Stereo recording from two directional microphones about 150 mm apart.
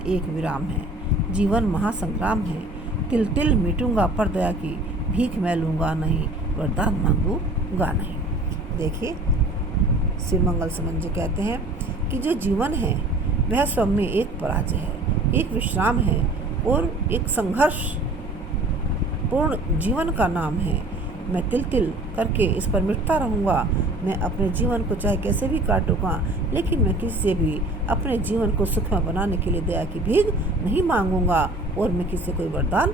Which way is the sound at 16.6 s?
15° right (ahead or behind).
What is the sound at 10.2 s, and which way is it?
Speech, 20° right (ahead or behind).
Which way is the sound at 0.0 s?
5° right (ahead or behind).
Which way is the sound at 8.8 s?
20° right (ahead or behind).